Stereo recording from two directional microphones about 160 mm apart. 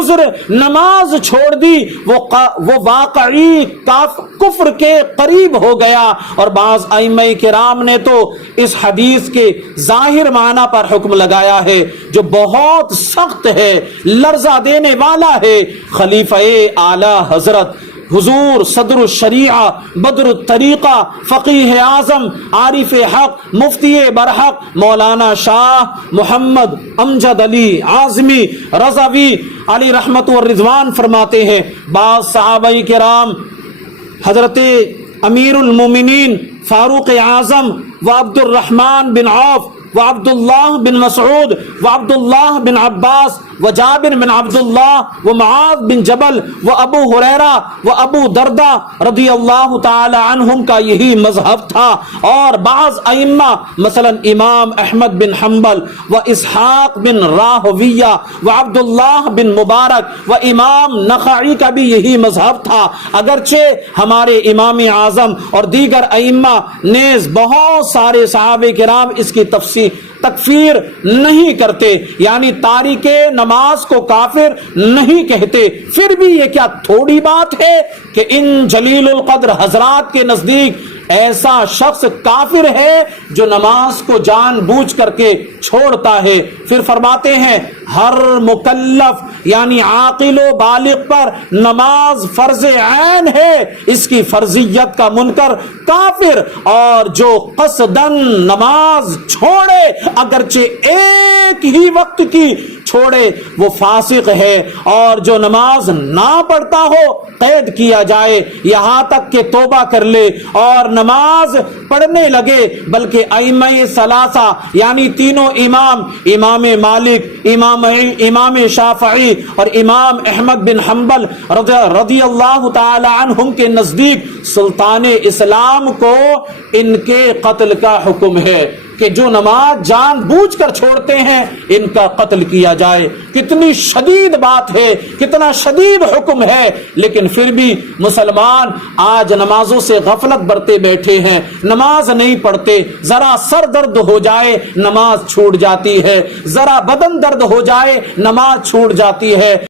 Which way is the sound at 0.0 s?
45° right (ahead or behind).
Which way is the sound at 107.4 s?
45° right (ahead or behind).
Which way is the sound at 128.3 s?
40° right (ahead or behind).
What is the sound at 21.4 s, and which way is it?
A man's voice, 40° right (ahead or behind).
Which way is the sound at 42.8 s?
45° right (ahead or behind).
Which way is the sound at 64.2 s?
40° right (ahead or behind).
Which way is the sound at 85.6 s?
40° right (ahead or behind).